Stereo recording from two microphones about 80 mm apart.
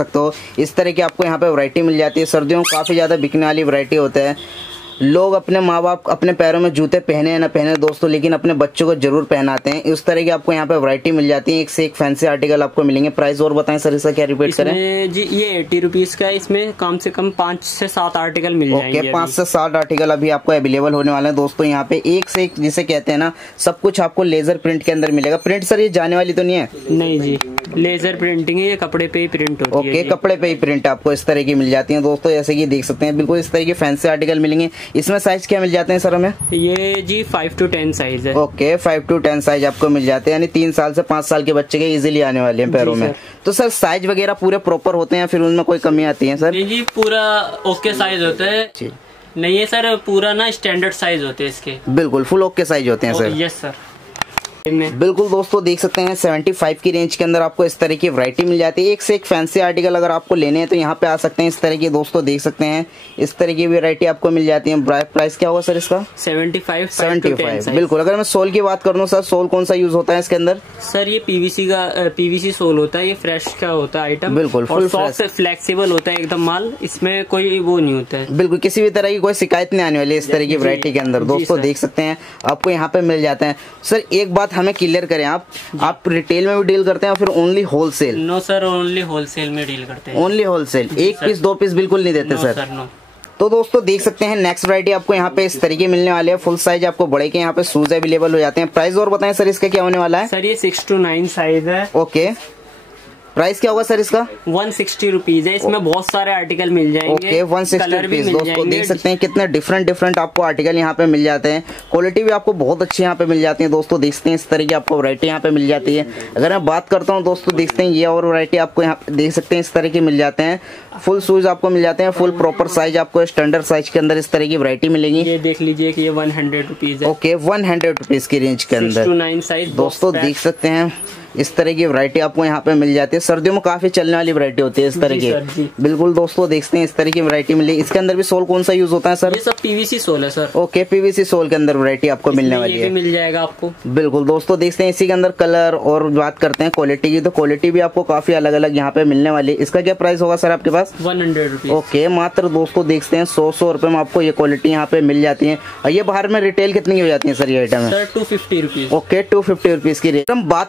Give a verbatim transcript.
तो इस तरह की आपको यहाँ पे वैरायटी मिल जाती है। सर्दियों में काफ़ी ज़्यादा बिकने वाली वैरायटी होता है। लोग अपने माँ बाप अपने पैरों में जूते पहने या ना पहने दोस्तों, लेकिन अपने बच्चों को जरूर पहनाते हैं। इस तरह की आपको यहाँ पे वैरायटी मिल जाती है। एक से एक फैंसी आर्टिकल आपको मिलेंगे। प्राइस और बताएं सर, इसका क्या रिपीट करें जी? ये एटी रुपीज का है। इसमें कम से कम पाँच से सात आर्टिकल मिल जाएंगे। ओके, पाँच से सात आर्टिकल अभी आपको अवेलेबल होने वाले हैं दोस्तों। यहाँ पे एक से एक जिसे कहते हैं ना, सब कुछ आपको लेजर प्रिंट के अंदर मिलेगा। प्रिंट सर ये जाने वाली तो नहीं है? नहीं जी, लेजर प्रिंटिंग है, ये कपड़े पे ही प्रिंट होती है। ओके, कपड़े पे ही प्रिंट आपको इस तरह की मिल जाती है दोस्तों। जैसे कि देख सकते हैं बिल्कुल इस तरह के फैंसी आर्टिकल मिलेंगे। इसमें साइज क्या जाते हैं सर हमें? ये जी फाइव टू टेन साइज है। Okay, five to ten size आपको मिल जाते हैं, यानी तीन साल से पाँच साल के बच्चे के इजीली आने वाले हैं पैरों में। तो सर साइज वगैरह पूरे प्रॉपर होते हैं, फिर उनमें कोई कमी आती है सर? जी पूरा ओके साइज होता है। नहीं है सर, पूरा ना स्टैंडर्ड साइज होते हैं इसके। बिल्कुल फुल ओके साइज होते हैं सर। Yes sir. बिल्कुल दोस्तों देख सकते हैं पचहत्तर की रेंज के अंदर आपको इस तरह की वैरायटी मिल जाती है। एक से एक फैंसी आर्टिकल अगर आपको लेने हैं तो यहाँ पे आ सकते हैं। इस तरह की दोस्तों देख सकते हैं इस तरह की वैरायटी आपको मिल जाती है। प्राइस क्या होगा सर इसका? सेवेंटी फाइव सेवेंटी फाइव बिल्कुल। अगर मैं सोल की बात करूँ सर, सोल कौन सा यूज होता है इसके अंदर? सर ये पीवीसी का पीवीसी सोल होता है। ये फ्रेश का होता है आइटम। बिल्कुल फुल फ्लेक्सिबल होता है एकदम माल, इसमें कोई वो नहीं होता है। बिल्कुल किसी भी तरह की कोई शिकायत नहीं आने वाली इस तरह की वैरायटी के अंदर दोस्तों देख सकते हैं आपको यहाँ पे मिल जाते हैं। सर एक बात हमें क्लियर करें, आप आप रिटेल में भी डील करते हैं फिर only wholesale? No sir, only wholesale में डील करते हैं। ओनली होलसेल, एक पीस दो पीस बिल्कुल नहीं देते सर? नो। तो दोस्तों देख सकते हैं नेक्स्ट वैरायटी आपको यहाँ पे इस तरीके मिलने वाले हैं। फुल साइज आपको बड़े के यहाँ पे शूज अवेलेबल हो जाते हैं। प्राइस और बताएं सर इसका क्या होने वाला है? सर ये सिक्स टू नाइन साइज है। ओके, प्राइस क्या होगा सर इसका? वन सिक्सटी रुपीज है। इसमें बहुत सारे आर्टिकल मिल जाएंगे। ओके, वन सिक्सटी रुपीज दोस्तों देख सकते हैं कितने डिफरेंट डिफरेंट आपको आर्टिकल यहाँ पे मिल जाते हैं। क्वालिटी भी आपको बहुत अच्छी यहाँ पे मिल जाती है दोस्तों। देखते हैं इस तरह की आपको वैरायटी यहाँ पे मिल जाती है। अगर मैं बात करता हूँ दोस्तों देखते हैं ये और वैरायटी आपको यहाँ पे देख सकते हैं इस तरह की मिल जाते हैं। फुल शूज आपको मिल जाते हैं, फुल प्रॉपर साइज आपको स्टैंडर्ड साइज के अंदर इस तरह की वैरायटी मिलेगी। ये देख लीजिए कि ये वन हंड्रेड रुपीज है। ओके, वन हंड्रेड रुपीज की रेंज के अंदर टू नाइन साइज दोस्तों देख सकते हैं इस तरह की वैरायटी आपको यहाँ पे मिल जाती है। सर्दियों में काफी चलने वाली वैरायटी होती है इस तरह की। बिल्कुल दोस्तों देखते हैं इस तरह की वैरायटी मिली। इसके अंदर भी सोल कौन सा यूज होता है सर? ये सब पीवीसी सोल है सर। ओके, पीवीसी सोल के अंदर वैरायटी आपको मिलने वाली है। मिल जाएगा आपको। बिल्कुल दोस्तों देखते हैं इसी के अंदर कलर और बात करते हैं क्वालिटी की, तो क्वालिटी भी आपको काफी अलग अलग यहाँ पे मिलने वाली है। इसका क्या प्राइस होगा सर आपके पास? One hundred rupees. ओके, मात्र दोस्तों देखते हैं सौ सौ रुपए में आपको ये क्वालिटी यहाँ पे मिल जाती है। और ये बाहर में रिटेल कितनी हो जाती है सर ये item? Sir to fifty rupees. Okay, to fifty rupees की रेट। हम बात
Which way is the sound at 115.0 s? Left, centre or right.
Centre.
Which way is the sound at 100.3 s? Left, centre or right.
Left.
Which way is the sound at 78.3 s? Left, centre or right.
Centre.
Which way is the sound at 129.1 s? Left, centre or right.
Left.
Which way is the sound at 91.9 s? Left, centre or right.
Centre.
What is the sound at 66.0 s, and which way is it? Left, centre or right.
Speech, left.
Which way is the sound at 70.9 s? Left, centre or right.
Left.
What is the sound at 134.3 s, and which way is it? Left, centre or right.
Speech, centre.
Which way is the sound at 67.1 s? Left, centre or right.
Centre.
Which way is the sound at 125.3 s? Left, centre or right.
Left.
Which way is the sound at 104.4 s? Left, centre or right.
Left.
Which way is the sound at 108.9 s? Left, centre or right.
Centre.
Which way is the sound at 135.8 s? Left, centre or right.
Centre.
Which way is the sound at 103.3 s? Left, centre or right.
Centre.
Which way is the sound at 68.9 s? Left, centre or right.
Centre.